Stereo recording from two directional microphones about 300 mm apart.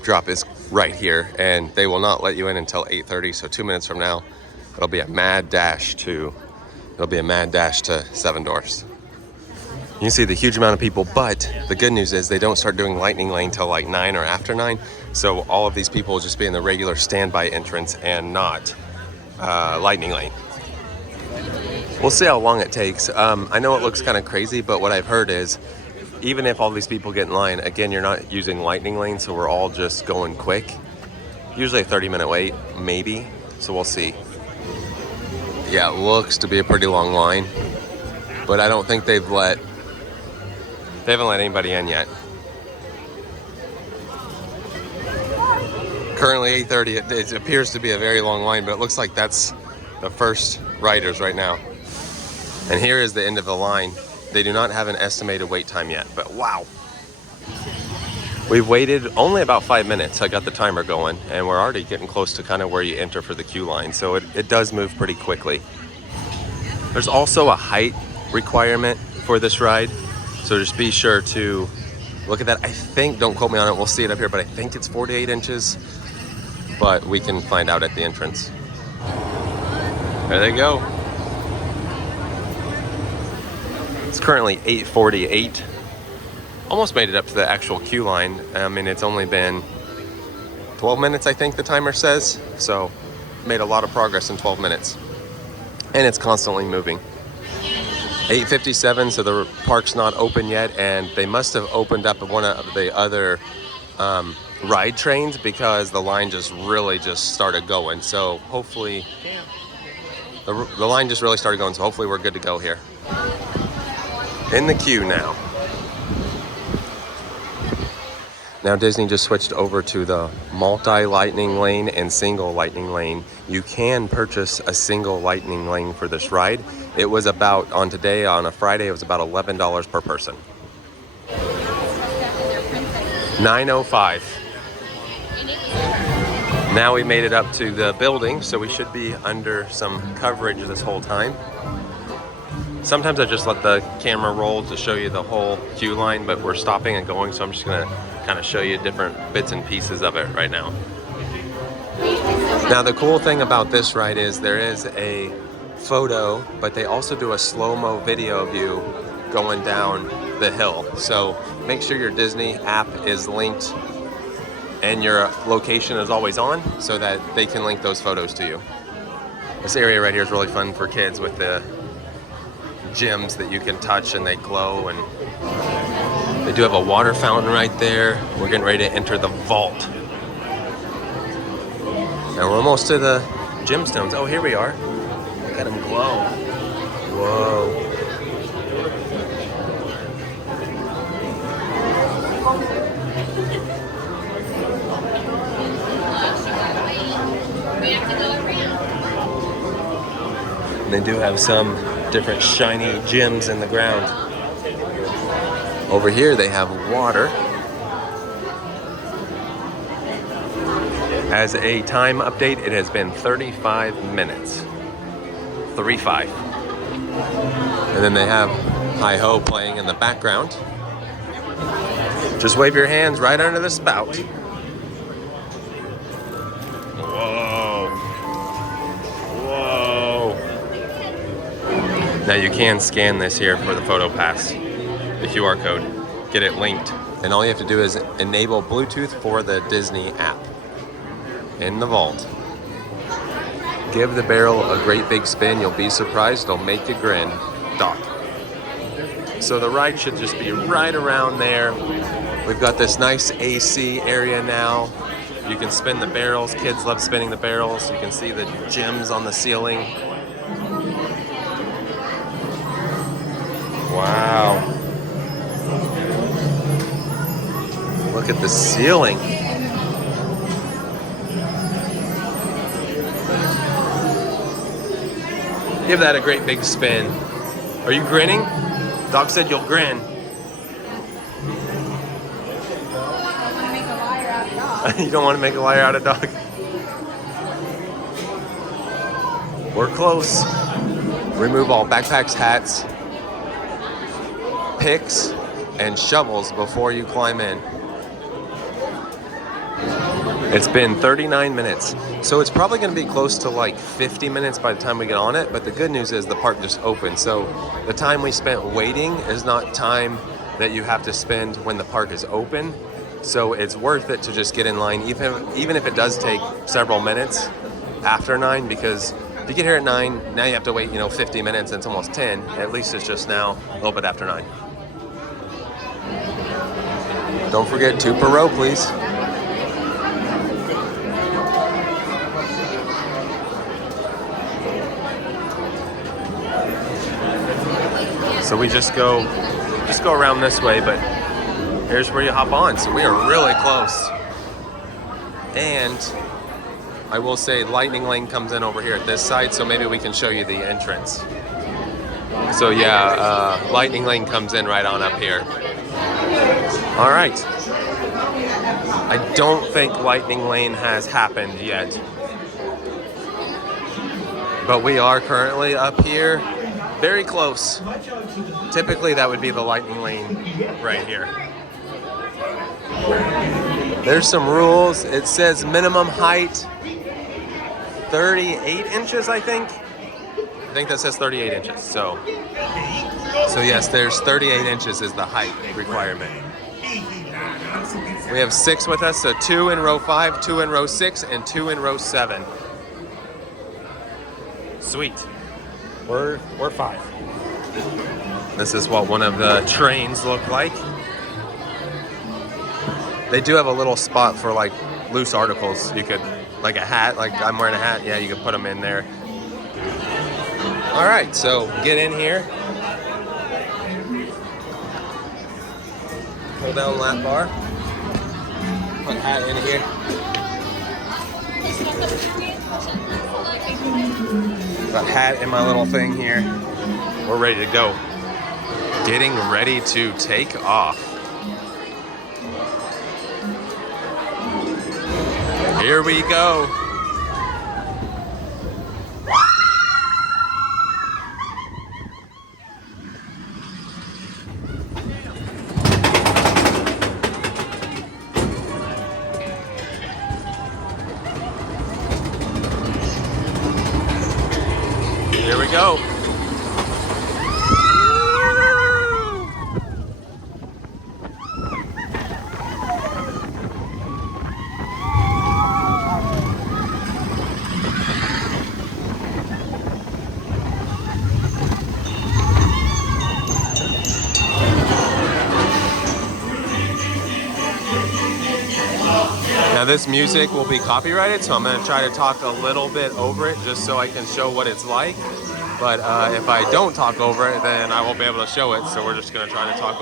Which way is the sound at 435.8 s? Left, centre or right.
Centre.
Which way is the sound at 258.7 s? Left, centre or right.
Centre.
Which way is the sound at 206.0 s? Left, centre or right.
Centre.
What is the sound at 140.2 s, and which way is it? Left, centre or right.
Speech, centre.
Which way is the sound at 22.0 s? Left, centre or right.
Centre.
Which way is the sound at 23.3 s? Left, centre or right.
Centre.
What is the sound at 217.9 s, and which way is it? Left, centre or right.
Speech, centre.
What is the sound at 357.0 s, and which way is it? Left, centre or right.
Speech, centre.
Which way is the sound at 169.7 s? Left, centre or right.
Centre.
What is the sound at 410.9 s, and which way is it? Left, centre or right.
Speech, centre.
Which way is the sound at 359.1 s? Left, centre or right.
Centre.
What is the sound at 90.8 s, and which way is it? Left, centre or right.
Speech, centre.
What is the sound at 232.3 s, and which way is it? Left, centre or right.
Speech, centre.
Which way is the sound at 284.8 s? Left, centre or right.
Centre.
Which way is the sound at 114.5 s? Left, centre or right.
Centre.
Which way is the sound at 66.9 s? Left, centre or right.
Centre.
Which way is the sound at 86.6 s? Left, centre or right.
Centre.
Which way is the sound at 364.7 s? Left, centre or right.
Centre.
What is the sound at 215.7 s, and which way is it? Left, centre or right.
Speech, centre.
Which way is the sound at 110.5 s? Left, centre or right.
Centre.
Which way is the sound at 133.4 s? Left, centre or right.
Centre.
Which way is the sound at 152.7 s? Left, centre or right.
Centre.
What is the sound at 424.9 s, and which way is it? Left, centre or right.
Speech, centre.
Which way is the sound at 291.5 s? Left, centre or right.
Centre.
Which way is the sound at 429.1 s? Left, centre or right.
Centre.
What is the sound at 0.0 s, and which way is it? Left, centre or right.
Speech, centre.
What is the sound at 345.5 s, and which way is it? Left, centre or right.
Speech, centre.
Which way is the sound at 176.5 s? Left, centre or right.
Centre.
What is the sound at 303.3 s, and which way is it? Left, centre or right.
A man's voice, centre.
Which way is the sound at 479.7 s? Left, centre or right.
Centre.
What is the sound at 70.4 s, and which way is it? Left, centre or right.
Speech, centre.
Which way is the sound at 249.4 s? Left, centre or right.
Centre.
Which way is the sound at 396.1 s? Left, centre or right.
Centre.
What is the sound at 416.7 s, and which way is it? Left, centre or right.
Speech, centre.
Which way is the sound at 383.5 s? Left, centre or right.
Centre.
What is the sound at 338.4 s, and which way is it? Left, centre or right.
Speech, centre.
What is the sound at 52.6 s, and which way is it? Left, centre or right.
Speech, centre.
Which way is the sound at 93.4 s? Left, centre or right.
Centre.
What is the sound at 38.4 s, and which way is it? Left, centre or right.
Speech, centre.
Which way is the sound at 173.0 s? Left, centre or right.
Centre.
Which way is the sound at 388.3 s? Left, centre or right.
Centre.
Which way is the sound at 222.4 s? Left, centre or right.
Centre.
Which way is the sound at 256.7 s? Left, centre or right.
Centre.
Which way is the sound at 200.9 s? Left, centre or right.
Centre.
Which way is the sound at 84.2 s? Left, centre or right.
Centre.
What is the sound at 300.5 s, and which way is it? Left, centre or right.
Speech, centre.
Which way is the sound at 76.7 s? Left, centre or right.
Centre.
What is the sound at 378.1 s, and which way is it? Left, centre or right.
Speech, centre.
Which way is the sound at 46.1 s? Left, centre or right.
Centre.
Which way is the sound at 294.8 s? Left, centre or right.
Centre.